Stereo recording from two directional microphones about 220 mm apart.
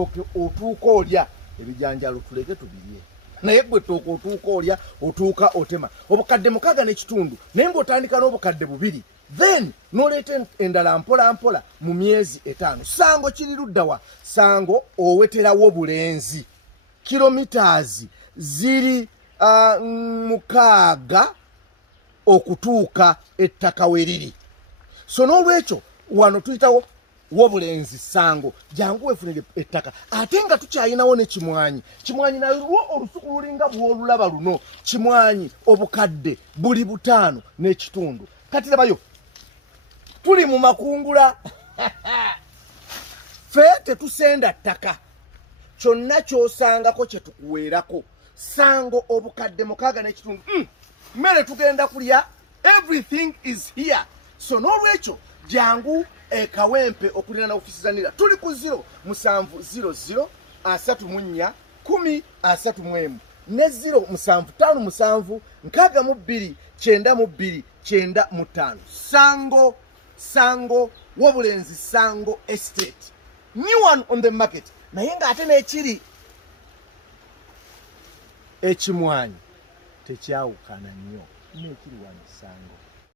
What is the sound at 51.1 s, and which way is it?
Speech, 20° right (ahead or behind).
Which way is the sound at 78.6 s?
20° right (ahead or behind).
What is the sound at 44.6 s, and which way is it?
Speech, 30° right (ahead or behind).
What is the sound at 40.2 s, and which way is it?
A man's voice, 25° right (ahead or behind).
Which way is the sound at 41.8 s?
20° right (ahead or behind).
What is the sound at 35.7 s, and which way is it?
A man's voice, 20° right (ahead or behind).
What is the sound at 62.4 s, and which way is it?
A man's voice, 20° right (ahead or behind).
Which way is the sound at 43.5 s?
20° right (ahead or behind).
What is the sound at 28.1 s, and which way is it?
A man's voice, 20° right (ahead or behind).